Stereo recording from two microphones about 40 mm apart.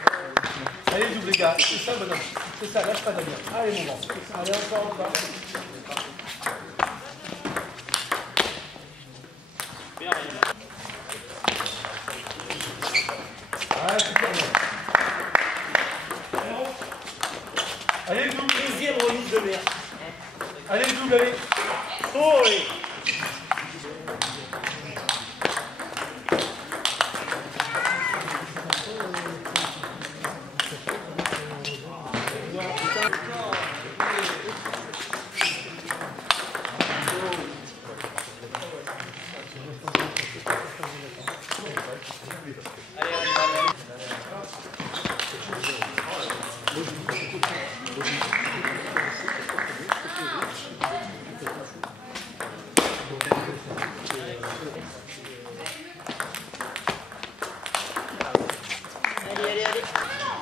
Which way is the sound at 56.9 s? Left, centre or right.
Centre.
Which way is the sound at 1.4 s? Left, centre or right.
Centre.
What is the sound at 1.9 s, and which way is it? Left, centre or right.
Speech, right.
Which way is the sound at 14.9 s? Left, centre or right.
Right.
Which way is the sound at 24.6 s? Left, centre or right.
Right.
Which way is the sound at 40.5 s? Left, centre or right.
Centre.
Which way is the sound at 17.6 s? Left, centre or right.
Right.